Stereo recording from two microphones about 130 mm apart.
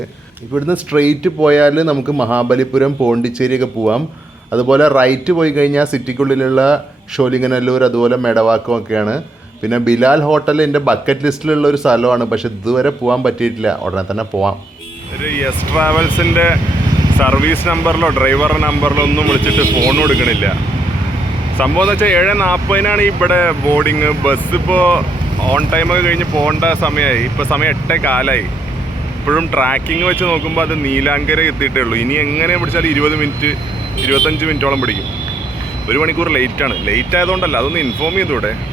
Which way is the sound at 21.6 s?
10° left (ahead or behind).